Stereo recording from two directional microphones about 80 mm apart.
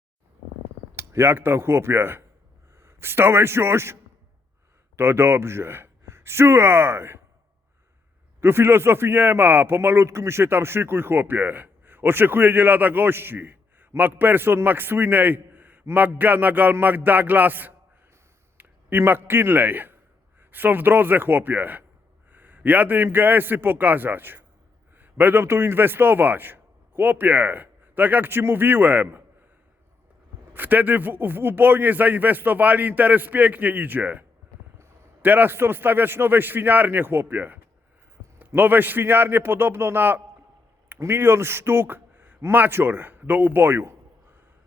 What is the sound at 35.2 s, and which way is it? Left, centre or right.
A man's voice, right.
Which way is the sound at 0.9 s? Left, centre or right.
Right.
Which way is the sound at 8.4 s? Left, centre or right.
Right.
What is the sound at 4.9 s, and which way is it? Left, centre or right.
Speech, right.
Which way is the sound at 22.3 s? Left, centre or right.
Right.